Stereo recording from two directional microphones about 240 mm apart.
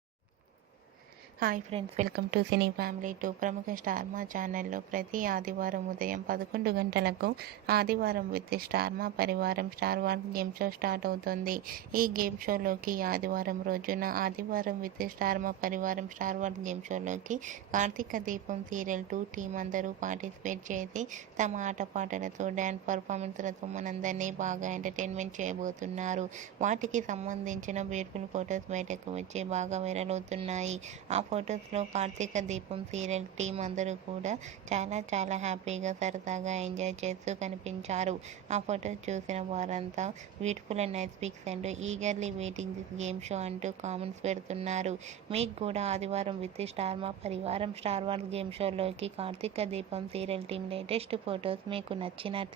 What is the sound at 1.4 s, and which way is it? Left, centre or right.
A woman's voice, right.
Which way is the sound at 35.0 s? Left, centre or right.
Right.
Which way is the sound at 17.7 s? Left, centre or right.
Right.